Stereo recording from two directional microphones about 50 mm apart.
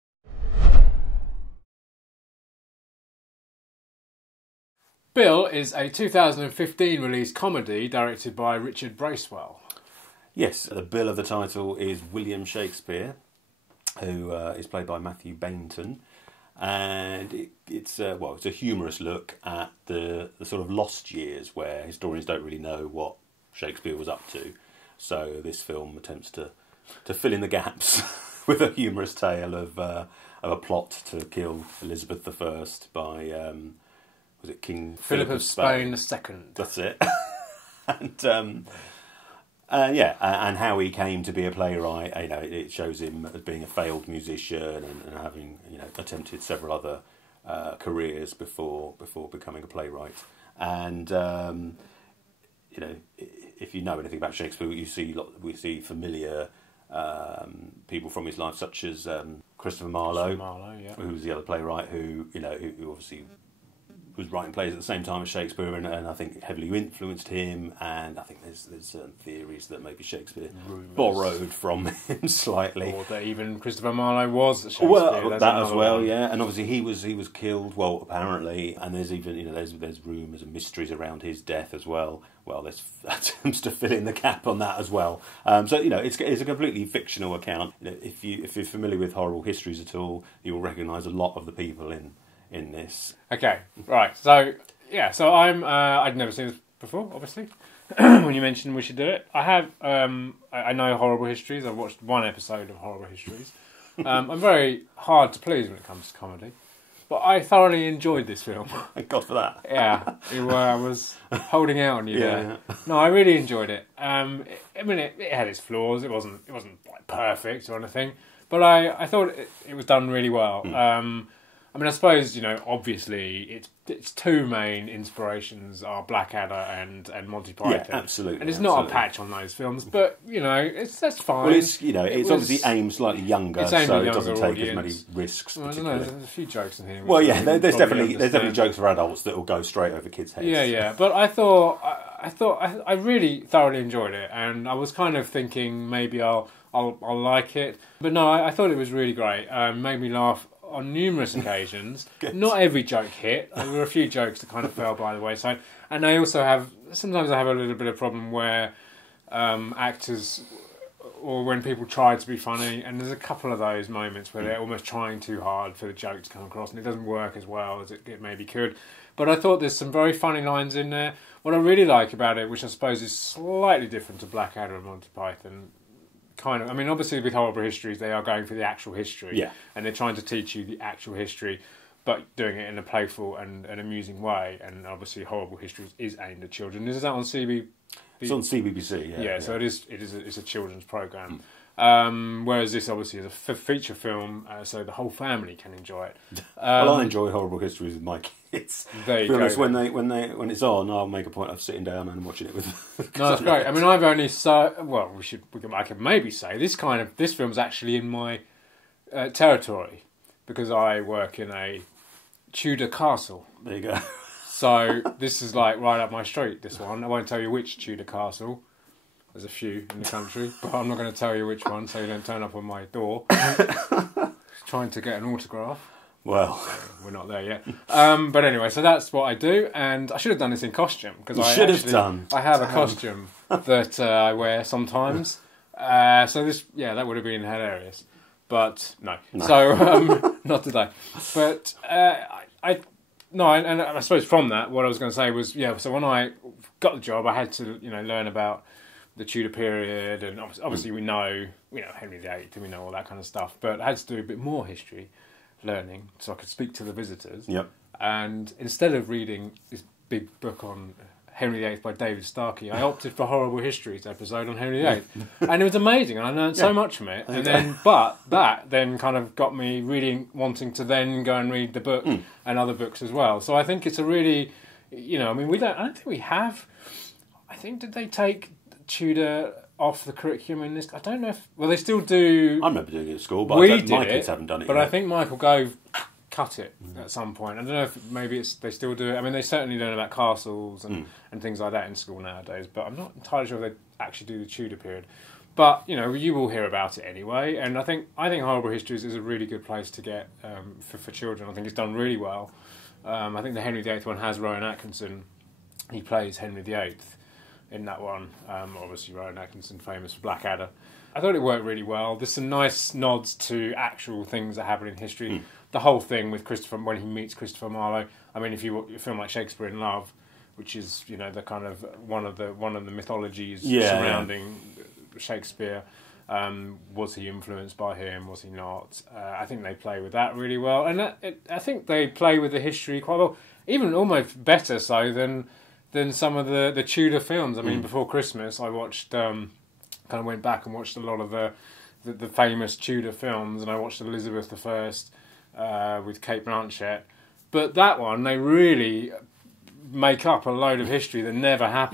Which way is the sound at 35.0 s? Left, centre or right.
Left.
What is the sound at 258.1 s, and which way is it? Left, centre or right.
Speech, left.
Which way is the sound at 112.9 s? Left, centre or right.
Left.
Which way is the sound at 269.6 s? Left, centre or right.
Left.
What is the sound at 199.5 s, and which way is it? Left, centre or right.
Speech, right.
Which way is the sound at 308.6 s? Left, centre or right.
Left.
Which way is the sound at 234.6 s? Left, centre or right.
Left.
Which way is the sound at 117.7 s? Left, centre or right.
Left.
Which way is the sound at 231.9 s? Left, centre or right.
Right.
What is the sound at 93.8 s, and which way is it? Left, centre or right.
Speech, left.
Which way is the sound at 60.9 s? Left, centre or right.
Right.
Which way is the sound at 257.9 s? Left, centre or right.
Left.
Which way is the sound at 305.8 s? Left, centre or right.
Left.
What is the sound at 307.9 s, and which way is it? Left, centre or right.
Speech, left.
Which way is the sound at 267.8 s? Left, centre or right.
Left.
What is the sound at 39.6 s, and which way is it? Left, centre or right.
Speech, right.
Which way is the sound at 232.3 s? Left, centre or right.
Left.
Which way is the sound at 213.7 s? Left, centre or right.
Right.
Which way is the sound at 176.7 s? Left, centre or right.
Left.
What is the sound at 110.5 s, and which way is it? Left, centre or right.
Speech, left.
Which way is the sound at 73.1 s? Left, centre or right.
Left.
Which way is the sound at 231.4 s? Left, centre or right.
Right.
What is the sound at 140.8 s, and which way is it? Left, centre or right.
Speech, left.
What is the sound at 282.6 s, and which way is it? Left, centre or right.
Speech, right.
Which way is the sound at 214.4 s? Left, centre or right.
Left.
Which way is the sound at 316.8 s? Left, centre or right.
Left.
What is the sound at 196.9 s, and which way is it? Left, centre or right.
Speech, right.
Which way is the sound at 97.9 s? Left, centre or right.
Left.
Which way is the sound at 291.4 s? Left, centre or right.
Left.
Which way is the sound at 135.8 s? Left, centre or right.
Left.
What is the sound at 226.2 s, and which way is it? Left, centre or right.
Cough, right.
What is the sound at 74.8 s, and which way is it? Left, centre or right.
Speech, right.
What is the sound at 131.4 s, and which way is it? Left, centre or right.
Speech, right.